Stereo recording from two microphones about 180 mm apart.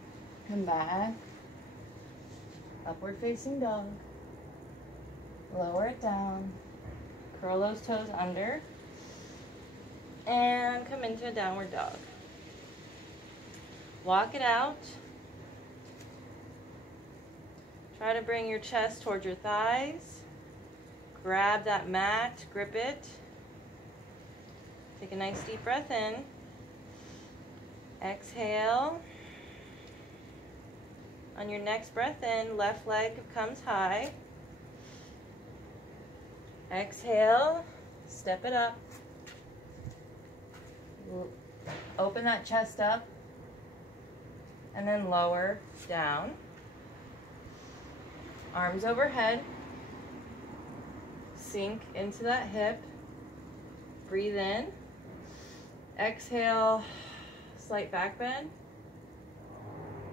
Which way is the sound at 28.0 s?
5° left (ahead or behind).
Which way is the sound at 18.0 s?
5° left (ahead or behind).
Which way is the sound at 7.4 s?
25° left (ahead or behind).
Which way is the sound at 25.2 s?
5° left (ahead or behind).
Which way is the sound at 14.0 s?
5° left (ahead or behind).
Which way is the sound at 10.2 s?
15° left (ahead or behind).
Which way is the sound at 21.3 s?
5° left (ahead or behind).